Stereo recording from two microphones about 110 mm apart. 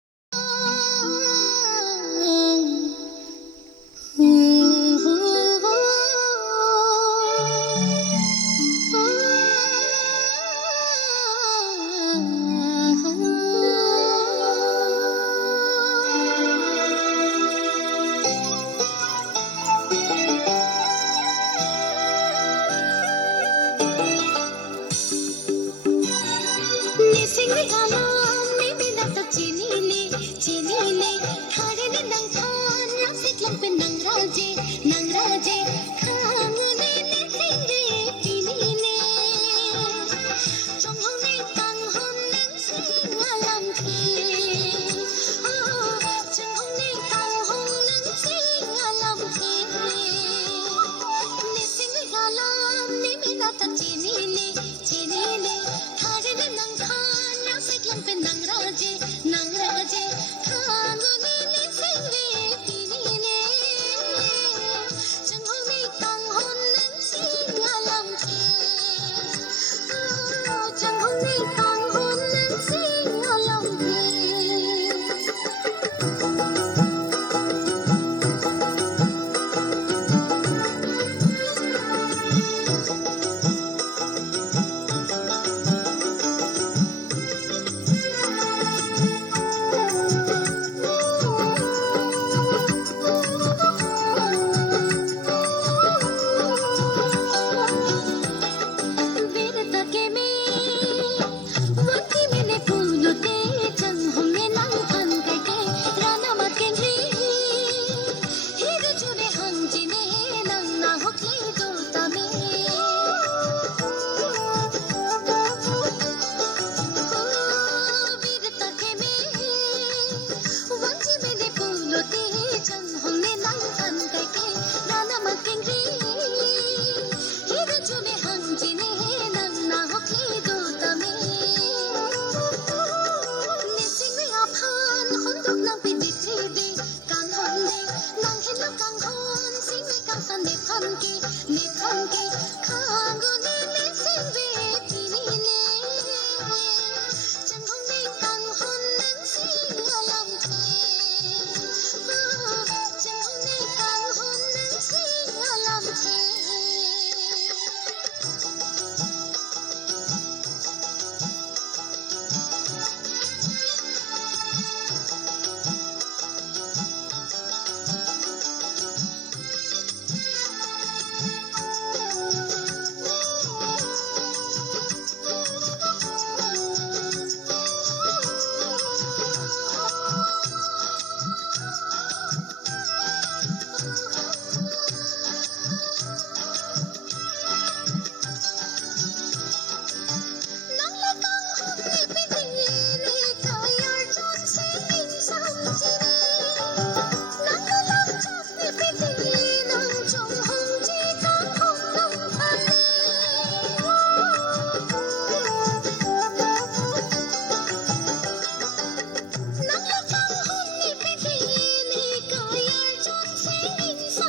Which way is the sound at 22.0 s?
90° left.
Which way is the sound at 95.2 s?
50° left (ahead or behind).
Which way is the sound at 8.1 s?
60° left (ahead or behind).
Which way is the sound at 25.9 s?
80° left.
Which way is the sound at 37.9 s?
65° left (ahead or behind).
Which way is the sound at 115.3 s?
25° left (ahead or behind).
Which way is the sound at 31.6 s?
80° left.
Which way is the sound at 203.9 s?
25° left (ahead or behind).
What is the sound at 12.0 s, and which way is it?
Music, 90° left.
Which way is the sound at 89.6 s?
30° left (ahead or behind).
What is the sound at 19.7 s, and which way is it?
Music, 80° left.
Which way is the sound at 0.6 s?
90° left.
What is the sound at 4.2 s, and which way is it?
Music, 75° left (ahead or behind).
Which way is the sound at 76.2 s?
40° left (ahead or behind).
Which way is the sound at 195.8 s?
40° left (ahead or behind).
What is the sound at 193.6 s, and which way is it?
Music, 30° left (ahead or behind).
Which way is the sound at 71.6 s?
35° left (ahead or behind).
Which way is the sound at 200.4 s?
20° left (ahead or behind).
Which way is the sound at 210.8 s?
45° left (ahead or behind).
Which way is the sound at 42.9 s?
75° left (ahead or behind).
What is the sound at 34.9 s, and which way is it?
Music, 75° left (ahead or behind).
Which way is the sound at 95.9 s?
25° left (ahead or behind).